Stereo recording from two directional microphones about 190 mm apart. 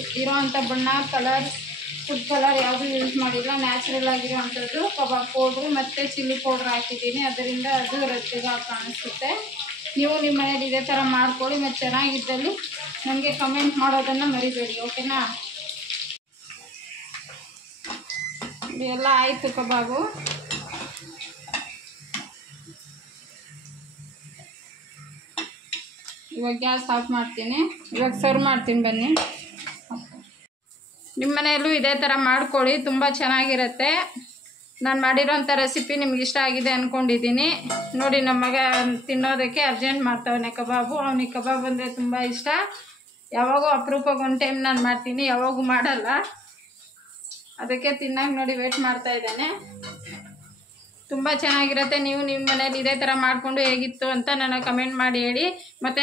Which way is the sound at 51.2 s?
Centre (ahead or behind).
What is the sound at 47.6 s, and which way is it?
A woman's voice, 10° right (ahead or behind).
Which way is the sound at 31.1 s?
Centre (ahead or behind).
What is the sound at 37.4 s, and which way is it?
Speech, centre (ahead or behind).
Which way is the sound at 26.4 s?
30° right (ahead or behind).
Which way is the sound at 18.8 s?
35° right (ahead or behind).